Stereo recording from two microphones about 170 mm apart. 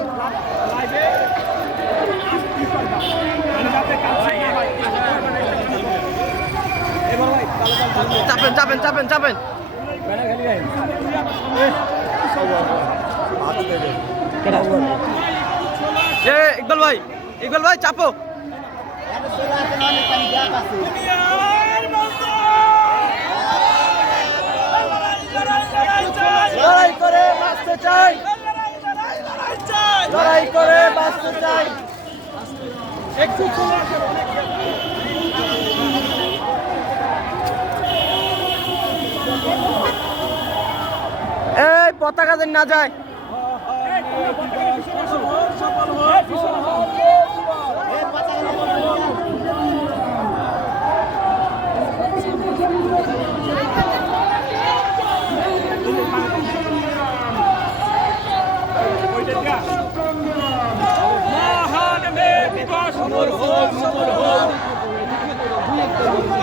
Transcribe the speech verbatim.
চাপেন চাপেন চাপেন চাপেন ইকবাল ভাই ইকবাল ভাই চাপো লড়াই করে বাঁচতে চাই লড়াই করে বাঁচতে চাই একটু এই পতাকা যেন না যায় মহান মে দিবস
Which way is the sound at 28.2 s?
5° left (ahead or behind).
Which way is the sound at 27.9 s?
15° left (ahead or behind).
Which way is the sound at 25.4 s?
10° left (ahead or behind).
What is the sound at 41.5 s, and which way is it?
A man's voice, 15° left (ahead or behind).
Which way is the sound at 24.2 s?
35° right (ahead or behind).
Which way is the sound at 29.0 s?
10° left (ahead or behind).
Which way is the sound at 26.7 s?
20° left (ahead or behind).